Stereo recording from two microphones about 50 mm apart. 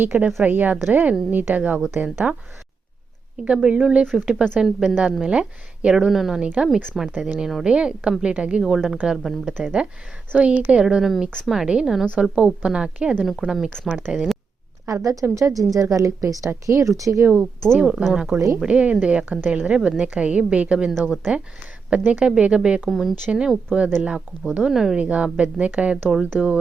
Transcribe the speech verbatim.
ಈ ಕಡೆ ಫ್ರೈ ಆದರೆ ನೀಟಾಗಿ ಆಗುತ್ತೆ ಅಂತ. ಈಗ ಬೆಳ್ಳುಳ್ಳಿ ಫಿಫ್ಟಿ ಪರ್ಸೆಂಟ್ ಬೆಂದಾದಮೇಲೆ ಎರಡೂ ನಾನೀಗ ಮಿಕ್ಸ್ ಮಾಡ್ತಾಯಿದ್ದೀನಿ. ನೋಡಿ ಕಂಪ್ಲೀಟಾಗಿ ಗೋಲ್ಡನ್ ಕಲರ್ ಬಂದುಬಿಡ್ತಾ ಇದೆ. ಸೊ ಈಗ ಎರಡೂ ಮಿಕ್ಸ್ ಮಾಡಿ ನಾನು ಸ್ವಲ್ಪ ಉಪ್ಪನ್ನು ಹಾಕಿ ಅದನ್ನು ಕೂಡ ಮಿಕ್ಸ್ ಮಾಡ್ತಾಯಿದ್ದೀನಿ. ಅರ್ಧ ಚಮಚ ಜಿಂಜರ್ ಗಾರ್ಲಿಕ್ ಪೇಸ್ಟ್ ಹಾಕಿ ರುಚಿಗೆ ಉಪ್ಪು ಹಾಕೊಳ್ಳಿ ಬಿಡಿ, ಯಾಕಂತ ಹೇಳಿದ್ರೆ ಬದನೆಕಾಯಿ ಬೇಗ ಬೆಂದೋಗುತ್ತೆ. ಬದನೆಕಾಯಿ ಬೇಗ ಬೇಕು ಮುಂಚೆನೇ ಉಪ್ಪು ಅದೆಲ್ಲ ಹಾಕೋಬೋದು. ನಾವು ಈಗ ಬದನೆಕಾಯಿ ತೊಳೆದು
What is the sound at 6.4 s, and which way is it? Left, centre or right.
Speech, right.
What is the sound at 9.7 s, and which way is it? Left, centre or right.
Speech, centre.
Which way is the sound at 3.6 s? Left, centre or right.
Centre.